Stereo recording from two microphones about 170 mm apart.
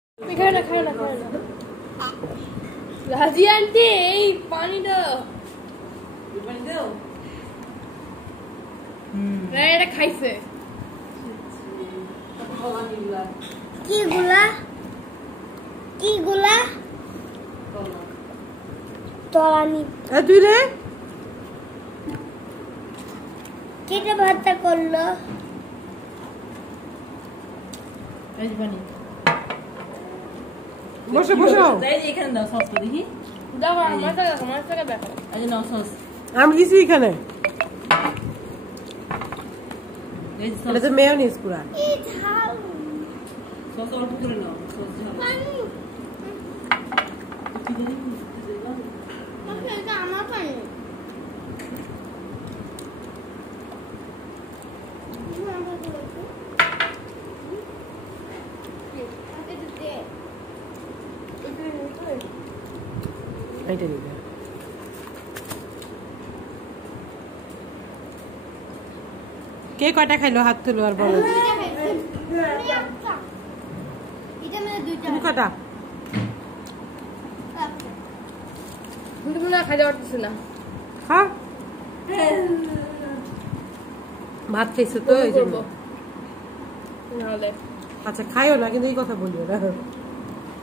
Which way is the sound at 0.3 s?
25° left (ahead or behind).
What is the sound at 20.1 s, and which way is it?
A child's voice, 10° right (ahead or behind).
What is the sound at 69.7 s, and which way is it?
Speech, 50° right (ahead or behind).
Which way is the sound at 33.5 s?
35° left (ahead or behind).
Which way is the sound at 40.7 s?
15° right (ahead or behind).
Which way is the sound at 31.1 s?
40° right (ahead or behind).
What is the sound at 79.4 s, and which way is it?
A woman's voice, 25° left (ahead or behind).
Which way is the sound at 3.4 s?
20° left (ahead or behind).